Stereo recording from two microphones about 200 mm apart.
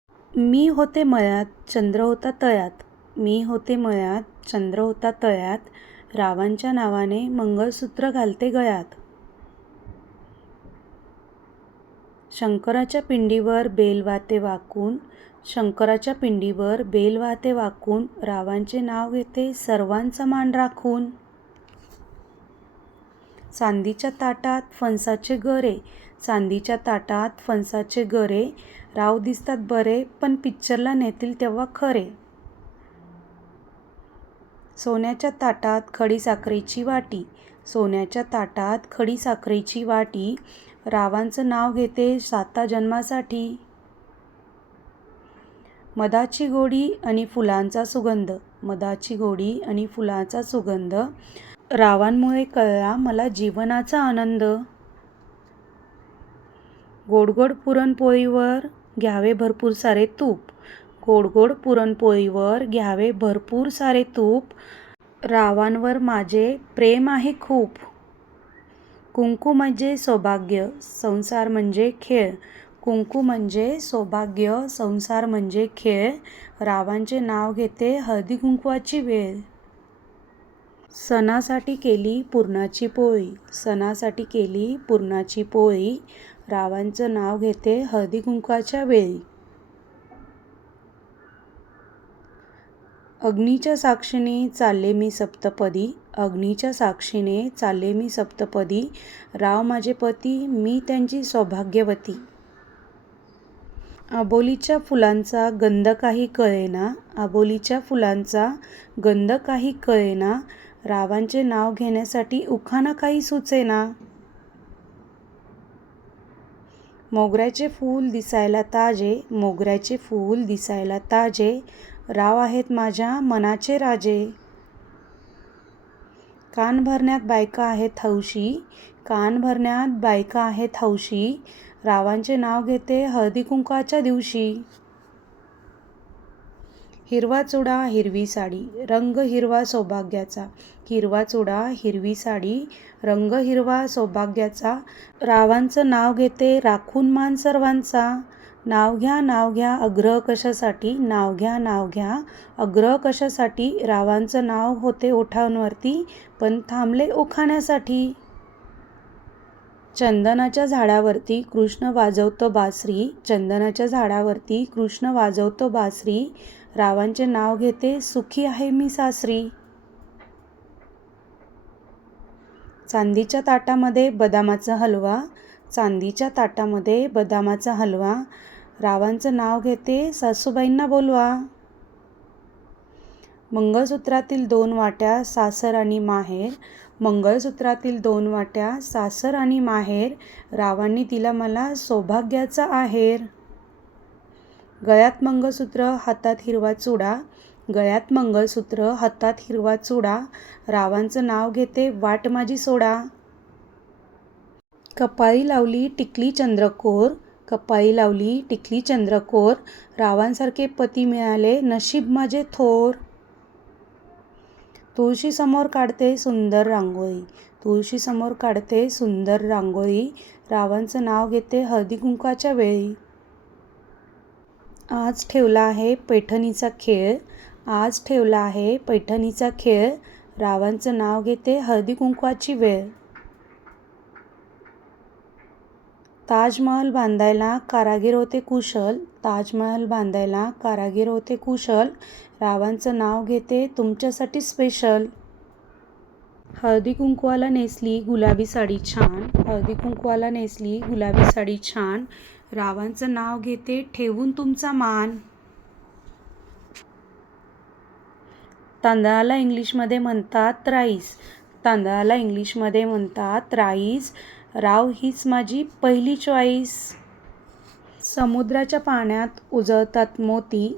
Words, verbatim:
मी होते मळ्यात चंद्र होता तळ्यात, मी होते मळ्यात चंद्र होता तळ्यात, रावांच्या नावाने मंगळसूत्र घालते गळ्यात. शंकराच्या पिंडीवर बेल वाहते वाकून, शंकराच्या पिंडीवर बेल वाहते वाकून, रावांचे नाव घेते सर्वांचा मान राखून. चांदीच्या ताटात फणसाचे गरे, चांदीच्या ताटात फणसाचे गरे, राव दिसतात बरे पण पिक्चरला नेतील तेव्हा खरे. सोन्याच्या ताटात खडी साखरेची वाटी, सोन्याच्या ताटात खडी साखरेची वाटी, रावांचं नाव घेते साता जन्मासाठी. मधाची गोडी आणि फुलांचा सुगंध, मधाची गोडी आणि फुलांचा सुगंध, रावांमुळे कळला मला जीवनाचा आनंद. गोडगोड पुरणपोळीवर घ्यावे भरपूर सारे तूप, गोडगोड पुरणपोळीवर घ्यावे भरपूर सारे तूप, रावांवर माझे प्रेम आहे खूप. कुंकू म्हणजे सौभाग्य, संसार म्हणजे खेळ, कुंकू म्हणजे सौभाग्य, संसार म्हणजे खेळ, रावांचे नाव घेते हळदी कुंकवाची वेळ. सणासाठी केली पुरणाची पोळी, सणासाठी केली पुरणाची पोळी, रावांचं नाव घेते हळदी कुंकवाच्या वेळी. अग्नीच्या साक्षीने चालले मी सप्तपदी, अग्नीच्या साक्षीने चालले मी सप्तपदी, राव माझे पती मी त्यांची सौभाग्यवती. आबोलीच्या फुलांचा गंध काही कळेना, आबोलीच्या फुलांचा गंध काही कळेना, रावांचे नाव घेण्यासाठी उखाणा काही सुचेना. मोगऱ्याचे फूल दिसायला ताजे, मोगऱ्याचे फूल दिसायला ताजे, राव आहेत माझ्या मनाचे राजे. कान भरण्यात बायका आहेत हौशी, कान भरण्यात बायका आहेत हौशी, रावांचे नाव घेते हळदी कुंकाच्या दिवशी. हिरवा चुडा हिरवी साडी, रंग हिरवा सौभाग्याचा, हिरवा चुडा हिरवी साडी, रंग हिरवा सौभाग्याचा, रावांचं नाव घेते राखून मान सर्वांचा. नाव घ्या नाव घ्या अग्रह कशासाठी, नाव घ्या नाव घ्या अग्रह कशासाठी, रावांचं नाव होते ओठांवरती पण थांबले उखाण्यासाठी. चंदनाच्या झाडावरती कृष्ण वाजवतो बासरी, चंदनाच्या झाडावरती कृष्ण वाजवतो बासरी, रावांचे नाव घेते सुखी आहे मी सासरी. चांदीच्या ताटामध्ये बदामाचा हलवा, चांदीच्या ताटामध्ये बदामाचा हलवा, रावांचं नाव घेते सासूबाईंना बोलवा. मंगळसूत्रातील दोन वाट्या सासर आणि माहेर, मंगळसूत्रातील दोन वाट्या सासर आणि माहेर, रावांनी दिला मला सौभाग्याचा आहेर. गळ्यात मंगळसूत्र हातात हिरवा चुडा, गळ्यात मंगळसूत्र हातात हिरवा चुडा, रावांचं नाव घेते वाट माझी सोडा. कपाळी लावली टिकली चंद्रकोर, कपाळी लावली टिकली चंद्रकोर, रावांसारखे पती मिळाले नशीब माझे थोर. तुळशी समोर काढते सुंदर रांगोळी, तुळशी समोर काढते सुंदर रांगोळी, रावांचं नाव घेते हळदी कुंकाच्या वेळी. आज ठेवला आहे पैठणीचा खेळ, आज ठेवला आहे पैठणीचा खेळ, रावांचं नाव घेते हळदी कुंकवाची वेळ. ताजमहल बांधायला कारागीर होते कुशल, ताजमहल बांधायला कारागीर होते कुशल, रावांचं नाव घेते तुमच्यासाठी स्पेशल. हळदी कुंकवाला नेसली गुलाबी साडी छान, हळदी कुंकवाला नेसली गुलाबी साडी छान, रावांचं नाव घेते ठेवून तुमचा मान. तांदळाला इंग्लिशमध्ये म्हणतात राईस, तांदळाला इंग्लिशमध्ये म्हणतात राईस, राव हीच माझी पहिली चॉईस. समुद्राच्या पाण्यात उजळतात मोती,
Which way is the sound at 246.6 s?
5° right (ahead or behind).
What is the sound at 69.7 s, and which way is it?
A woman's voice, 10° right (ahead or behind).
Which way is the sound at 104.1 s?
10° right (ahead or behind).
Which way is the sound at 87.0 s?
10° right (ahead or behind).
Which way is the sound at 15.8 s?
5° right (ahead or behind).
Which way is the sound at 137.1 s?
20° right (ahead or behind).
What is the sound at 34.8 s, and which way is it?
A woman's voice, 10° right (ahead or behind).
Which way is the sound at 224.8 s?
15° right (ahead or behind).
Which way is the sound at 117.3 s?
15° right (ahead or behind).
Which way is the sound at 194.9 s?
15° right (ahead or behind).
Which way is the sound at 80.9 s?
10° right (ahead or behind).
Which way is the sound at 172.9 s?
15° right (ahead or behind).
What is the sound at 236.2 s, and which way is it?
A woman's voice, 15° right (ahead or behind).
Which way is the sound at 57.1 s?
5° right (ahead or behind).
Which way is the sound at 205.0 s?
15° right (ahead or behind).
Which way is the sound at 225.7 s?
15° right (ahead or behind).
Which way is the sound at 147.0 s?
10° right (ahead or behind).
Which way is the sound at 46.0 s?
10° right (ahead or behind).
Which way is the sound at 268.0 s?
10° right (ahead or behind).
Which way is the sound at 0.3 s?
10° right (ahead or behind).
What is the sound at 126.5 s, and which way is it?
A woman's voice, 15° right (ahead or behind).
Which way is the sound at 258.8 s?
5° right (ahead or behind).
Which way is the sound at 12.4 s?
10° right (ahead or behind).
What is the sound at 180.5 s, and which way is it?
A woman's voice, 10° right (ahead or behind).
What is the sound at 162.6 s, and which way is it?
A woman's voice, 10° right (ahead or behind).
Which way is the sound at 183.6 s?
10° right (ahead or behind).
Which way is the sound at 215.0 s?
15° right (ahead or behind).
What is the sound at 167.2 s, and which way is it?
A woman's voice, 10° right (ahead or behind).